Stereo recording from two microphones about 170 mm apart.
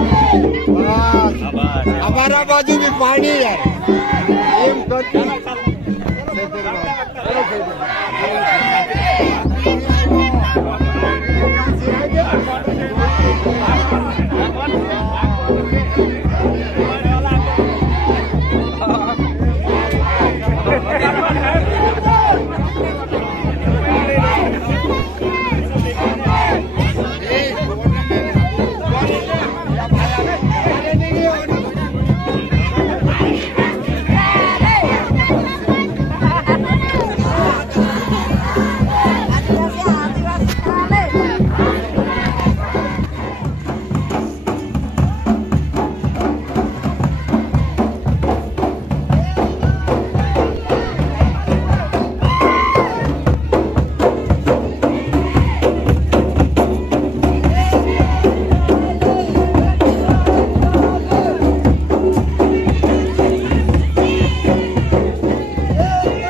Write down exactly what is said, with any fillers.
हमारा बाजू भी पानी है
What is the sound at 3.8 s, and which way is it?
Crowd, 40° right (ahead or behind).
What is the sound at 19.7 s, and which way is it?
Battle cry, 35° right (ahead or behind).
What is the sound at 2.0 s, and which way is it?
Music, 30° left (ahead or behind).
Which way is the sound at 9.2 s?
55° left (ahead or behind).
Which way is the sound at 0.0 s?
45° right (ahead or behind).